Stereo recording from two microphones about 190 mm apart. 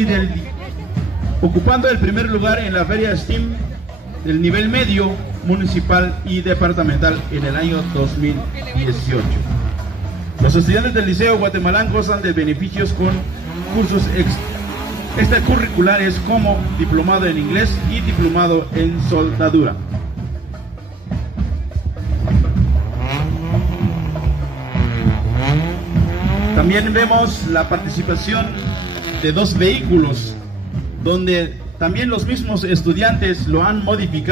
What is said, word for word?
ocupando el primer lugar en la feria STEAM del nivel medio, municipal y departamental en el año dos mil dieciocho. Los estudiantes del Liceo Guatemalán gozan de beneficios con cursos extracurriculares como diplomado en inglés y diplomado en soldadura. También vemos la participación de dos vehículos donde también los mismos estudiantes lo han modificado.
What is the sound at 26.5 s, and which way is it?
A man's voice, 50° right (ahead or behind).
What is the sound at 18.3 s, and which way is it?
Speech, 65° right (ahead or behind).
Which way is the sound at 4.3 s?
50° right (ahead or behind).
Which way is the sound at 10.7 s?
50° right (ahead or behind).